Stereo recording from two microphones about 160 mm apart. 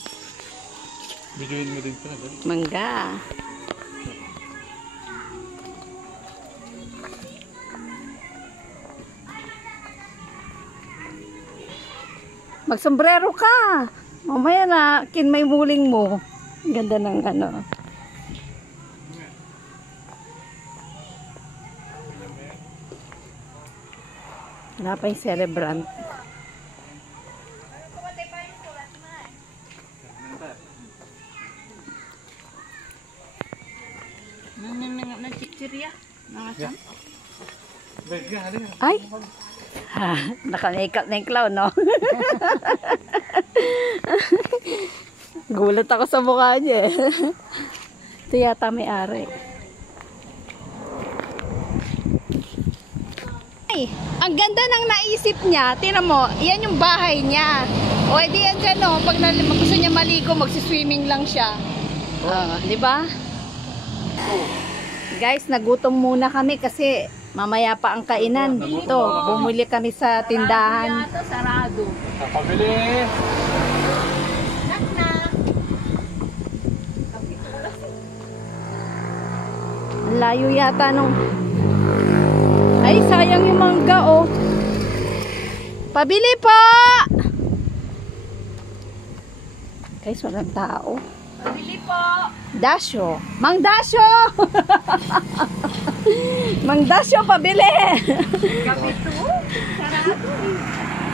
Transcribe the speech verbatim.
Bijuin mo din ito. Mangga. Magsombrero ka. Mamaya na, kin may muling mo. Ganda ng ano. Wala pa yung celebrant. Ay! Ha, naka-makeup na yung clown, no? Gulat ako sa mukha niya eh. Ito yata may ari. Ay, ang ganda ng naisip niya. Tingnan mo, yan yung bahay niya. O edi yan dyan, no? Pag gusto niya maligo, magsiswimming lang siya. Uh, di ba? Guys, nagutom muna kami kasi mamaya pa ang kainan. Ito, bumili kami sa tindahan. Sarado. Pabili. Nak na. Ang layo yata nung... Ay, sayang yung mangga, oh. Pabili po! Guys, walang tao. Pabili po! Dasyo! Mang Dasyo! Mang Dasyo, pabili! Kapito! Sarado!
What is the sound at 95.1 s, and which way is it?
Speech, 15° right (ahead or behind).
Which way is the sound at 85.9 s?
Centre (ahead or behind).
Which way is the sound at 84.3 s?
70° left (ahead or behind).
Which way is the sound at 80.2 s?
10° left (ahead or behind).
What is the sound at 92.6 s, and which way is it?
Speech, 5° right (ahead or behind).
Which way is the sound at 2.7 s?
5° left (ahead or behind).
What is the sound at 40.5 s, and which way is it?
A woman's voice, 5° left (ahead or behind).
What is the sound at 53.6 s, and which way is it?
Vehicle, 5° left (ahead or behind).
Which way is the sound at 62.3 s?
20° left (ahead or behind).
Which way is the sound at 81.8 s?
75° left (ahead or behind).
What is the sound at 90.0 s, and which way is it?
Speech, 5° left (ahead or behind).